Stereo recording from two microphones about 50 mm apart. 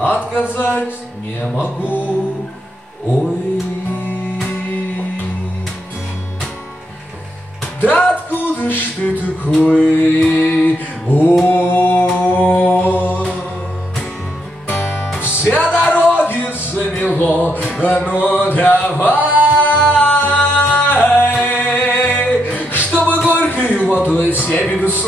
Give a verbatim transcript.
отказать не могу. Ой, да откуда ж ты такой? О, все дороги замело, ну давай, чтобы горькой водой все беды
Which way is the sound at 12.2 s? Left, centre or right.
Left.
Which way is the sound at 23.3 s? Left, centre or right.
Left.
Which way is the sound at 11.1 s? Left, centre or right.
Left.